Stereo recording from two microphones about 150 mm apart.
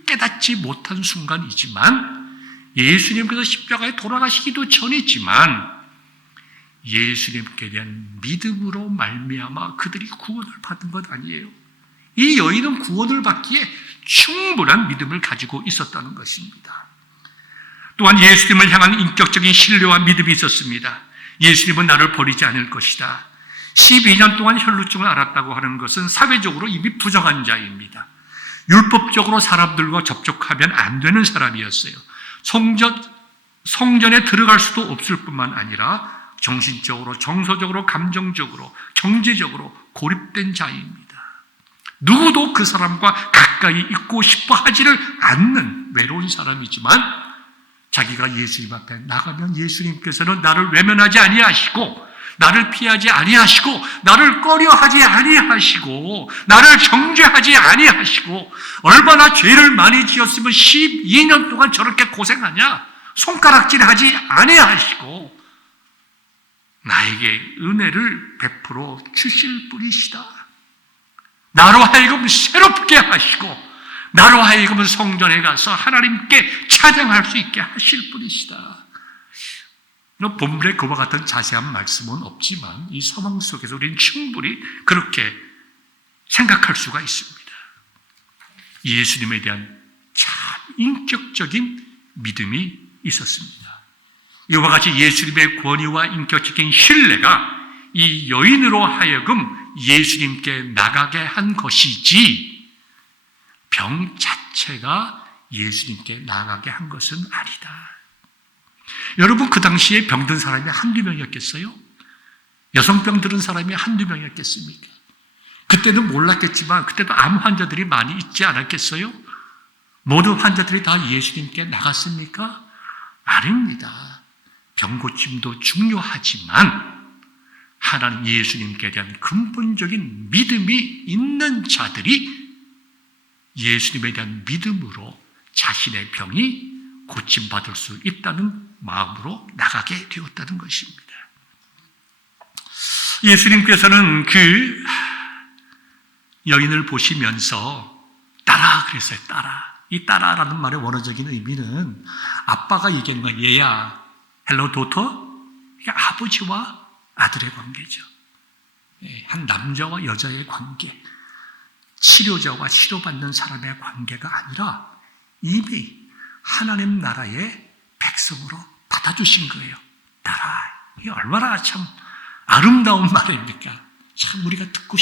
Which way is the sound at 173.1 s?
30° left (ahead or behind).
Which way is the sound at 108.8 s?
10° left (ahead or behind).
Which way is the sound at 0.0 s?
5° left (ahead or behind).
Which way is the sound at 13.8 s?
Centre (ahead or behind).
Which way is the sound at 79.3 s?
5° left (ahead or behind).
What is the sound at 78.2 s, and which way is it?
A man's voice, 30° left (ahead or behind).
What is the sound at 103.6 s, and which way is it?
A man's voice, centre (ahead or behind).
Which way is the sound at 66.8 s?
5° left (ahead or behind).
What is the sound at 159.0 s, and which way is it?
A man's voice, 40° left (ahead or behind).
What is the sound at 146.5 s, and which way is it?
Speech, 10° left (ahead or behind).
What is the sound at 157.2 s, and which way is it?
A man's voice, 25° left (ahead or behind).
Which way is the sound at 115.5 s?
40° left (ahead or behind).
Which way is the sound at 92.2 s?
Centre (ahead or behind).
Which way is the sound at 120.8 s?
35° left (ahead or behind).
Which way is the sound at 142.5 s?
20° left (ahead or behind).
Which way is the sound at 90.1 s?
15° left (ahead or behind).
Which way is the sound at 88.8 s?
5° right (ahead or behind).